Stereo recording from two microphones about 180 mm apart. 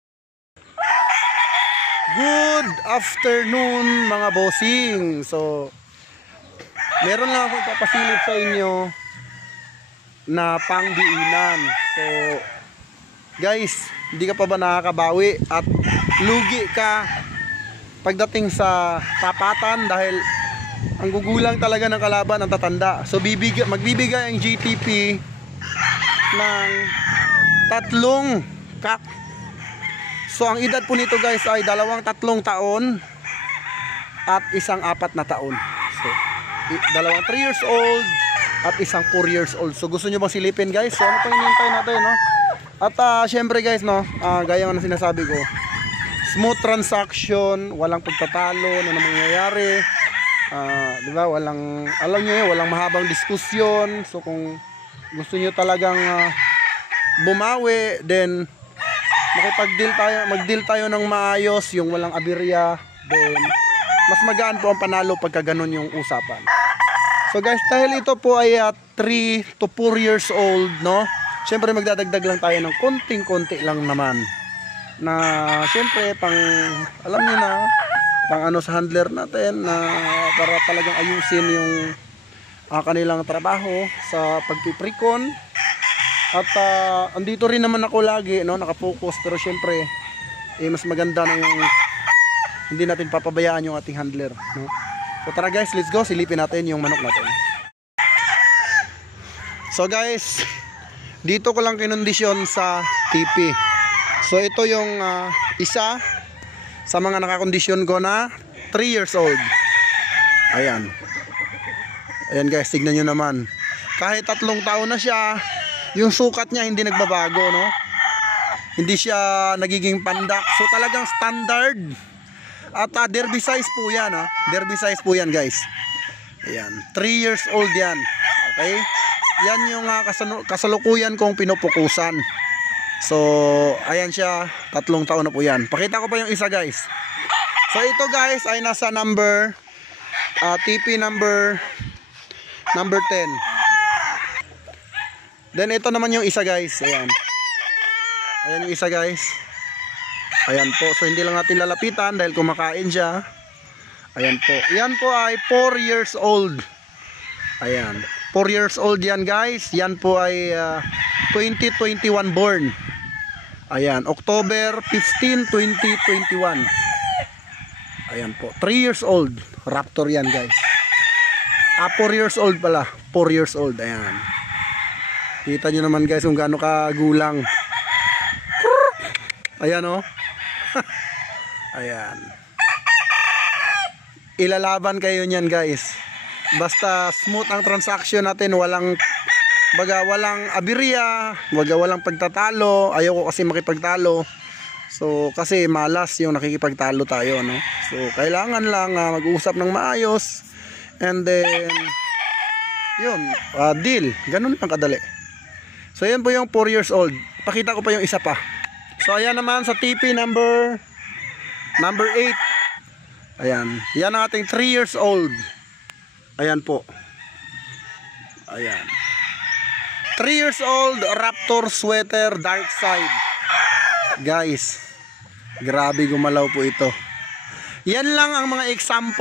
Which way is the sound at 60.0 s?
5° right (ahead or behind).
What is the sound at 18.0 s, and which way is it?
Speech, centre (ahead or behind).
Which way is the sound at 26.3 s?
10° right (ahead or behind).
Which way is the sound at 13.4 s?
Centre (ahead or behind).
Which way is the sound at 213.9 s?
10° right (ahead or behind).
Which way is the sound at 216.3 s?
10° left (ahead or behind).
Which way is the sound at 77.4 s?
10° left (ahead or behind).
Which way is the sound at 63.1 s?
40° left (ahead or behind).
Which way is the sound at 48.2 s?
10° left (ahead or behind).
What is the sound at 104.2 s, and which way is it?
Speech, 40° right (ahead or behind).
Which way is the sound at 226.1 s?
10° left (ahead or behind).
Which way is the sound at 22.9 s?
5° right (ahead or behind).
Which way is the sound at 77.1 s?
20° left (ahead or behind).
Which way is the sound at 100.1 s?
25° right (ahead or behind).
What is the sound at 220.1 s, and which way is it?
A man's voice, 20° right (ahead or behind).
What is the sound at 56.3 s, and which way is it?
Chicken, 65° right (ahead or behind).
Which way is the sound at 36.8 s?
55° right (ahead or behind).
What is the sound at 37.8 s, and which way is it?
Chicken, 50° right (ahead or behind).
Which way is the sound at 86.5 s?
25° left (ahead or behind).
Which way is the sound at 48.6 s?
40° left (ahead or behind).